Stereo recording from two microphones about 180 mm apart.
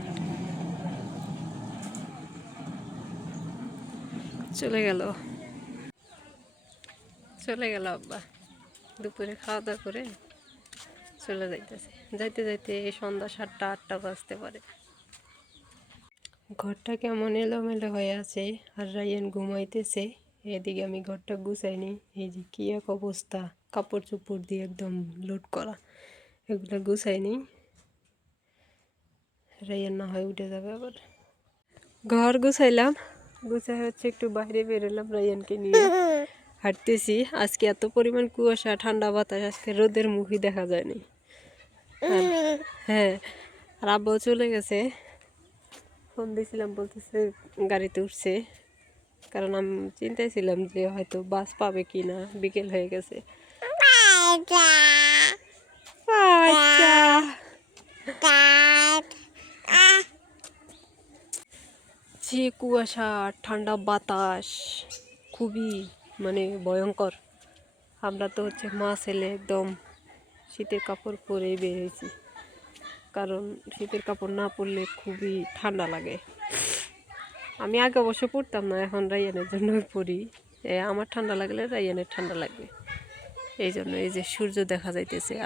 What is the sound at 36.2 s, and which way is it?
Speech, centre (ahead or behind).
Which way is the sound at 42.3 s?
25° right (ahead or behind).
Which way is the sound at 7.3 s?
Centre (ahead or behind).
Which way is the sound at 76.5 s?
5° right (ahead or behind).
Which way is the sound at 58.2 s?
25° right (ahead or behind).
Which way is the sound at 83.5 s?
Centre (ahead or behind).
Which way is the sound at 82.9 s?
70° right (ahead or behind).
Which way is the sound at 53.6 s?
20° right (ahead or behind).